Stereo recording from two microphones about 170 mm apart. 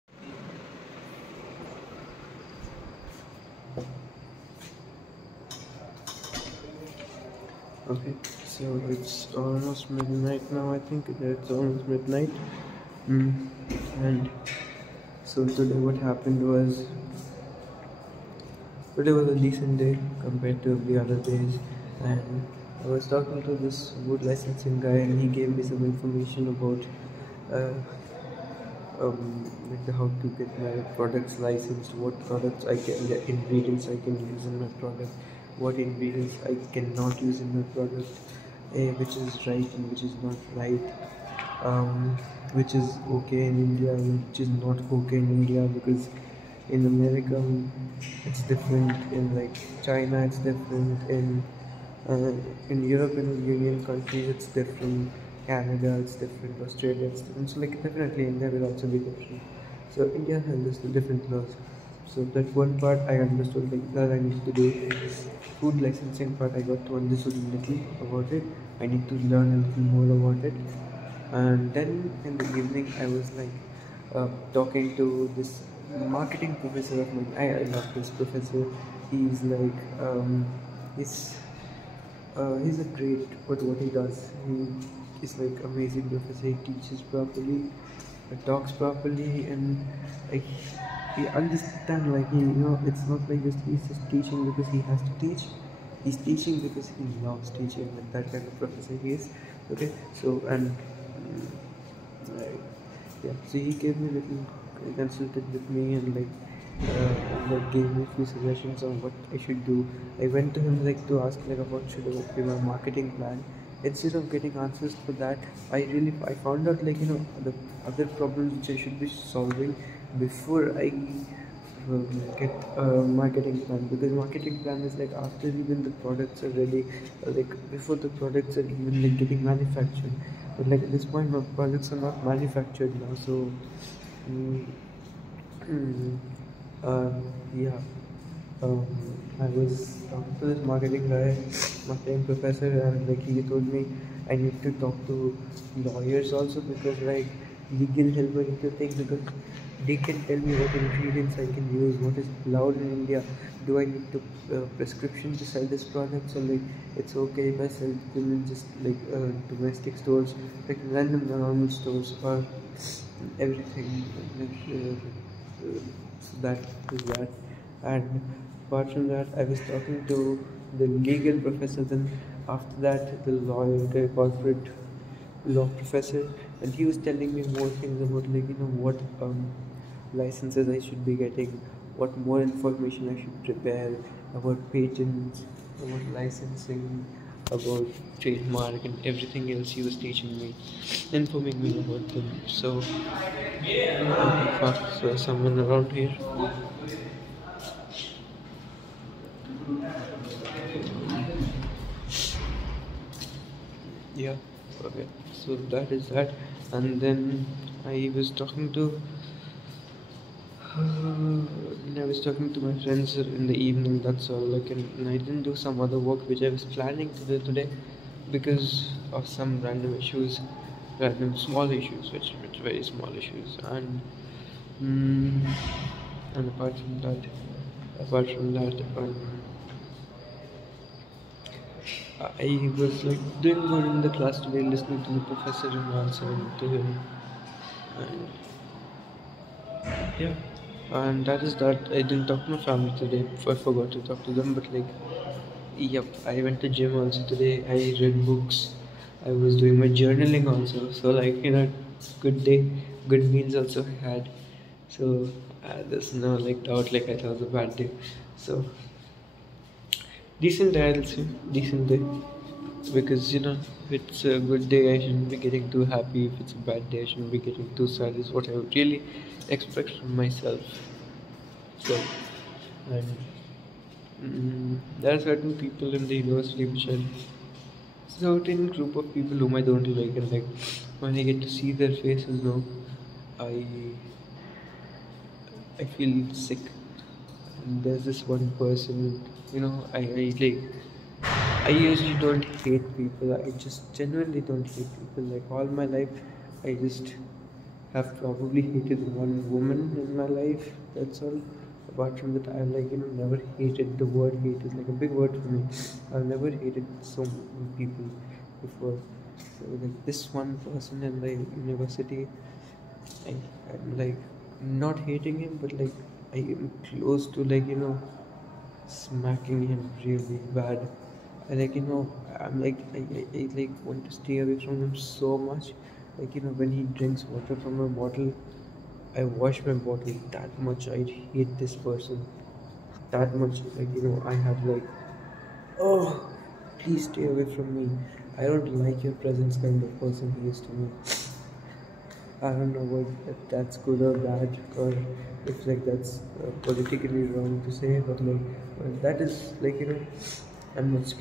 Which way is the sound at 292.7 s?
5° right (ahead or behind).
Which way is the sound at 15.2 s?
10° right (ahead or behind).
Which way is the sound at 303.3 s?
5° left (ahead or behind).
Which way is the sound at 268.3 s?
5° right (ahead or behind).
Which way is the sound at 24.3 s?
15° right (ahead or behind).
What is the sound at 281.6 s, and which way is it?
Speech, 10° right (ahead or behind).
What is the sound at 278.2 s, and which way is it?
Speech, 5° right (ahead or behind).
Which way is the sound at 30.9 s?
10° right (ahead or behind).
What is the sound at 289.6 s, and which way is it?
Speech, 15° right (ahead or behind).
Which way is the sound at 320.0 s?
Centre (ahead or behind).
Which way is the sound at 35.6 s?
15° right (ahead or behind).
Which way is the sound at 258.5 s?
10° right (ahead or behind).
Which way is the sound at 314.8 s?
5° right (ahead or behind).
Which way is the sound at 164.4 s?
15° right (ahead or behind).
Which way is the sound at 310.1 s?
Centre (ahead or behind).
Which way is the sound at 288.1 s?
15° right (ahead or behind).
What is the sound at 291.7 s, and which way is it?
Speech, 15° right (ahead or behind).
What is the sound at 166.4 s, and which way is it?
Speech, 20° right (ahead or behind).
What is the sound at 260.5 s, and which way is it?
A man's voice, 10° right (ahead or behind).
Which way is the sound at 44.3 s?
15° right (ahead or behind).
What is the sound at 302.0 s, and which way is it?
Speech, 5° left (ahead or behind).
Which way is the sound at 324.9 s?
Centre (ahead or behind).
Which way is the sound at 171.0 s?
5° left (ahead or behind).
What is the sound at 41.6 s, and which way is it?
Speech, 20° right (ahead or behind).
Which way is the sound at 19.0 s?
15° right (ahead or behind).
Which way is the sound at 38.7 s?
20° right (ahead or behind).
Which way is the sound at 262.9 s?
20° right (ahead or behind).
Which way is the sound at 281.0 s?
15° right (ahead or behind).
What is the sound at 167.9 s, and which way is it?
Speech, 5° right (ahead or behind).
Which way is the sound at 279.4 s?
15° right (ahead or behind).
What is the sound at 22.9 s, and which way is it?
A man's voice, 20° right (ahead or behind).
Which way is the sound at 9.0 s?
Centre (ahead or behind).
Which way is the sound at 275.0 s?
10° right (ahead or behind).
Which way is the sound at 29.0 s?
10° right (ahead or behind).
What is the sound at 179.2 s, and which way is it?
A man's voice, 5° right (ahead or behind).